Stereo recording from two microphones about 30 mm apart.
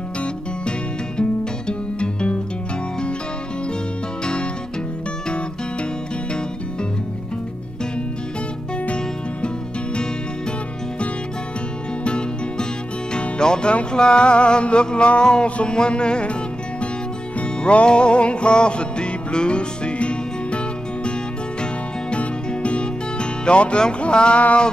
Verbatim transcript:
Don't them clouds look lonesome when they roll across the deep blue sea? Don't them clouds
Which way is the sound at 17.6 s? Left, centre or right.
Left.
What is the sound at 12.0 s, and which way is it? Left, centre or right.
Music, left.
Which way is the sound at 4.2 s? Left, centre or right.
Left.